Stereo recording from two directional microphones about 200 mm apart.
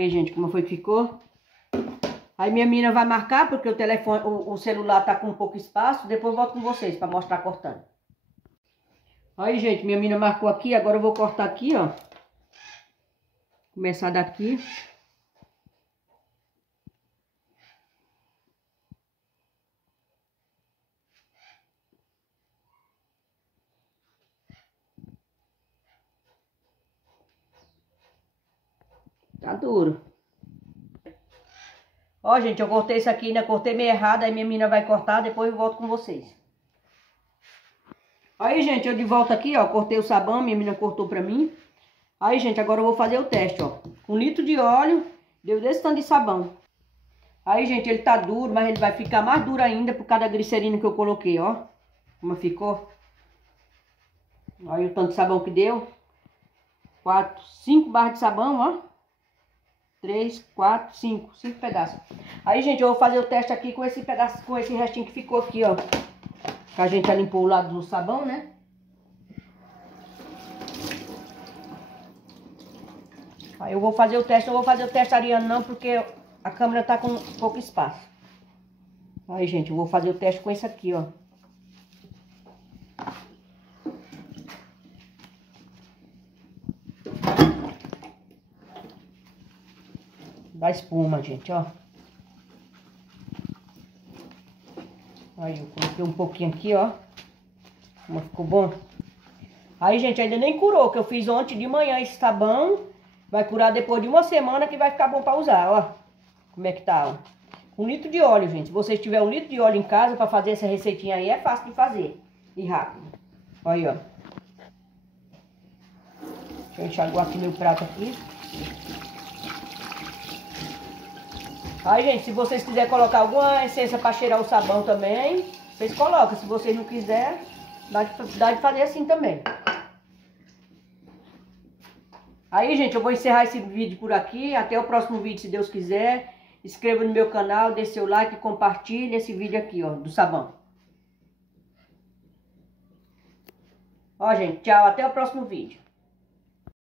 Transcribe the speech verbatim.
Aí, gente, como foi que ficou? Aí minha menina vai marcar, porque o telefone, o, o celular tá com pouco espaço. Depois eu volto com vocês pra mostrar cortando. Aí, gente, minha menina marcou aqui. Agora eu vou cortar aqui, ó. Começar daqui. Tá duro. Ó, gente, eu cortei isso aqui, né? Cortei meio errado, aí minha menina vai cortar, depois eu volto com vocês. Aí, gente, eu de volta aqui, ó, cortei o sabão, minha menina cortou pra mim. Aí, gente, agora eu vou fazer o teste, ó. Um litro de óleo, deu desse tanto de sabão. Aí, gente, ele tá duro, mas ele vai ficar mais duro ainda por causa da glicerina que eu coloquei, ó. Como ficou. Olha o tanto de sabão que deu. Quatro, cinco barras de sabão, ó. Três, quatro, cinco, cinco pedaços. Aí, gente, eu vou fazer o teste aqui com esse pedaço, com esse restinho que ficou aqui, ó. Que a gente já limpou o lado do sabão, né? Aí eu vou fazer o teste, eu vou fazer o teste ariano não, porque a câmera tá com pouco espaço. Aí, gente, eu vou fazer o teste com esse aqui, ó. Da espuma, gente, ó. Aí, eu coloquei um pouquinho aqui, ó. Como ficou bom. Aí, gente, ainda nem curou, que eu fiz ontem de manhã esse sabão. Vai curar depois de uma semana que vai ficar bom pra usar, ó. Como é que tá, ó. Um litro de óleo, gente. Se vocês tiverem um litro de óleo em casa pra fazer essa receitinha aí, é fácil de fazer. E rápido. Olha aí, ó. Deixa eu enxaguar aqui meu prato aqui. Aí, gente, se vocês quiserem colocar alguma essência para cheirar o sabão também, vocês colocam. Se vocês não quiserem, dá de, dá de fazer assim também. Aí, gente, eu vou encerrar esse vídeo por aqui. Até o próximo vídeo, se Deus quiser. Inscreva no meu canal, dê seu like e compartilhe esse vídeo aqui, ó, do sabão. Ó, gente, tchau. Até o próximo vídeo.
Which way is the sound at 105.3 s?
15° right (ahead or behind).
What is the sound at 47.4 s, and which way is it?
Speech, 5° right (ahead or behind).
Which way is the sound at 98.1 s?
25° right (ahead or behind).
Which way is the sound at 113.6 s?
15° right (ahead or behind).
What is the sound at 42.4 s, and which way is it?
Speech, 5° right (ahead or behind).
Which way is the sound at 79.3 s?
15° right (ahead or behind).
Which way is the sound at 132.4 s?
Centre (ahead or behind).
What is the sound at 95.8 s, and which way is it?
Speech, 20° right (ahead or behind).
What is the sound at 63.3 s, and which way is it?
Speech, 15° right (ahead or behind).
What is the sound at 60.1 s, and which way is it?
Speech, centre (ahead or behind).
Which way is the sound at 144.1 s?
5° right (ahead or behind).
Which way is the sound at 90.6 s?
15° right (ahead or behind).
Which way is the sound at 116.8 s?
15° right (ahead or behind).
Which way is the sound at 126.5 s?
10° right (ahead or behind).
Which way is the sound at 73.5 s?
10° right (ahead or behind).